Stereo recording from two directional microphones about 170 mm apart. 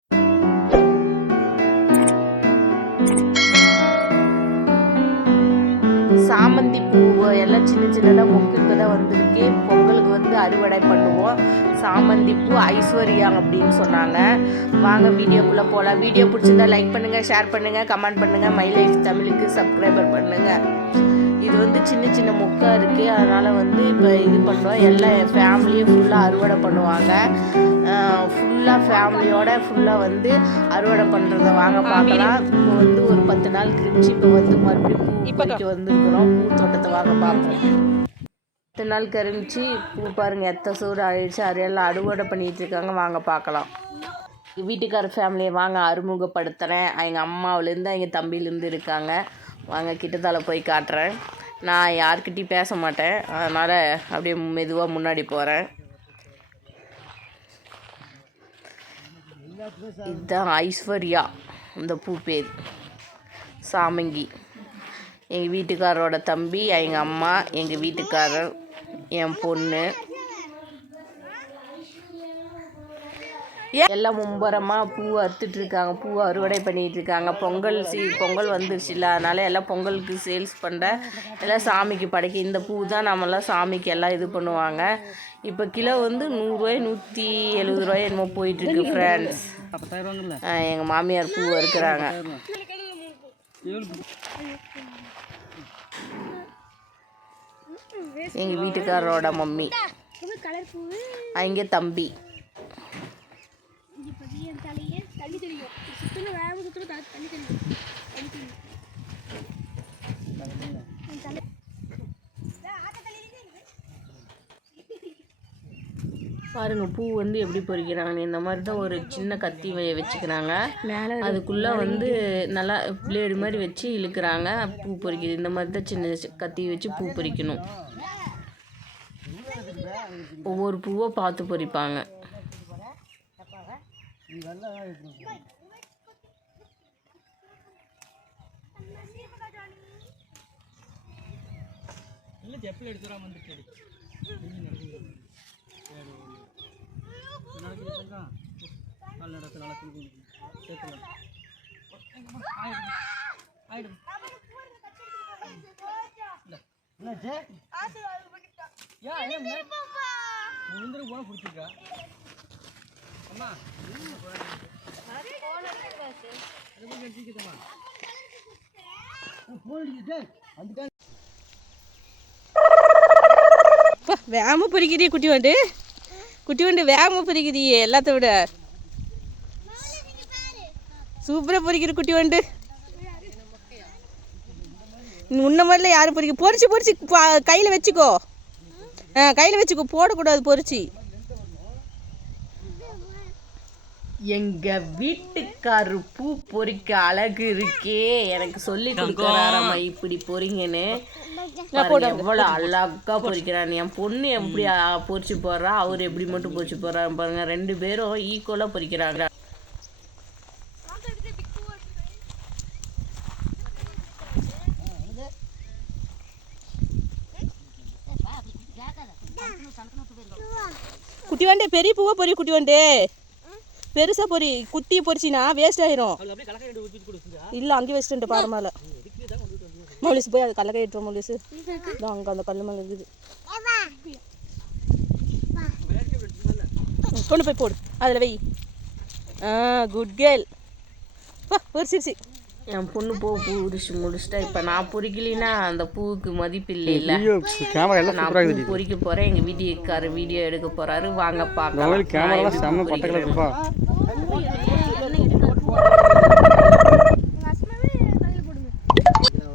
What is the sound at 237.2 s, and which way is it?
Speech, 20° right (ahead or behind).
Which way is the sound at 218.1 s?
30° left (ahead or behind).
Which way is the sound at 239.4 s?
10° right (ahead or behind).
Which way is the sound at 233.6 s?
10° right (ahead or behind).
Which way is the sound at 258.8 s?
Centre (ahead or behind).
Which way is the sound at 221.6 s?
20° right (ahead or behind).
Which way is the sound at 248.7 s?
15° right (ahead or behind).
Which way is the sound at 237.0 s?
Centre (ahead or behind).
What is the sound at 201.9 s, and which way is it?
Speech, 10° right (ahead or behind).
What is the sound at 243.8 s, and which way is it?
A woman's voice, 10° right (ahead or behind).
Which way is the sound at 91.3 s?
90° left.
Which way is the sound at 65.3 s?
15° right (ahead or behind).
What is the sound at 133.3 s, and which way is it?
Chicken, 35° right (ahead or behind).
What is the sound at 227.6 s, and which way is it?
Speech, 35° right (ahead or behind).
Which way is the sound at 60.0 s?
15° right (ahead or behind).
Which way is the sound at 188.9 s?
10° right (ahead or behind).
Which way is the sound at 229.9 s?
25° right (ahead or behind).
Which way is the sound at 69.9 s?
55° left (ahead or behind).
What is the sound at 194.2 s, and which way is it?
Speech, 20° right (ahead or behind).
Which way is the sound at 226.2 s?
60° left (ahead or behind).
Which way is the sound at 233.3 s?
20° right (ahead or behind).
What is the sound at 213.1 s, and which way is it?
Horse, 5° left (ahead or behind).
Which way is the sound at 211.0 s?
10° left (ahead or behind).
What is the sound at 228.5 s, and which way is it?
Speech, 20° right (ahead or behind).